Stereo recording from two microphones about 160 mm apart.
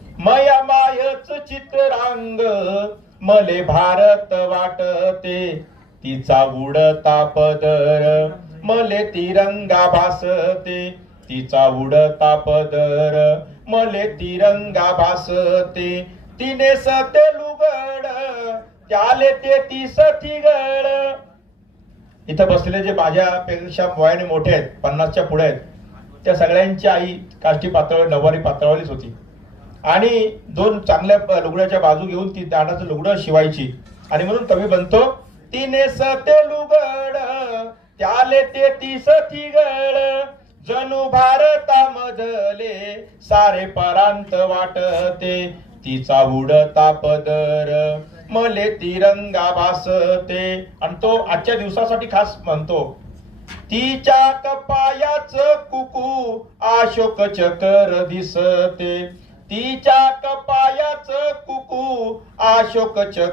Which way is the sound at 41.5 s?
60° right (ahead or behind).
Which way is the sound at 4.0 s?
60° right (ahead or behind).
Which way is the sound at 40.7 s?
60° right (ahead or behind).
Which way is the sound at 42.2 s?
60° right (ahead or behind).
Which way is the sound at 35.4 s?
60° right (ahead or behind).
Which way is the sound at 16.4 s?
60° right (ahead or behind).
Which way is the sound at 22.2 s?
60° right (ahead or behind).